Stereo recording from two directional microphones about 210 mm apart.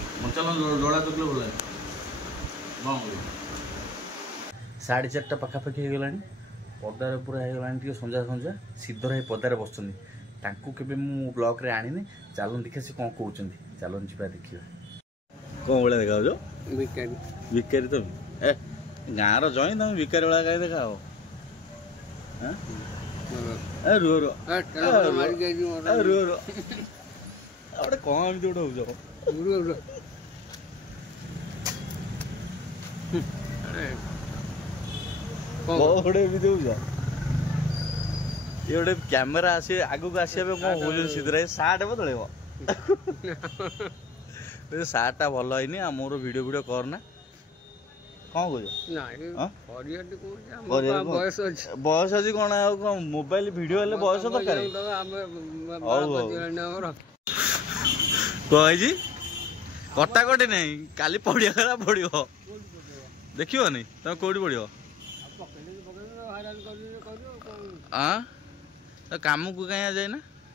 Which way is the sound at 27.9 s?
35° left (ahead or behind).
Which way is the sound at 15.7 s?
35° left (ahead or behind).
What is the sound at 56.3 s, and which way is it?
Speech, 10° right (ahead or behind).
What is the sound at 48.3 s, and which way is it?
A man's voice, 15° left (ahead or behind).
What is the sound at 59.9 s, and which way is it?
A man's voice, 5° right (ahead or behind).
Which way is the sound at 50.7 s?
15° left (ahead or behind).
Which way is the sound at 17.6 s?
35° left (ahead or behind).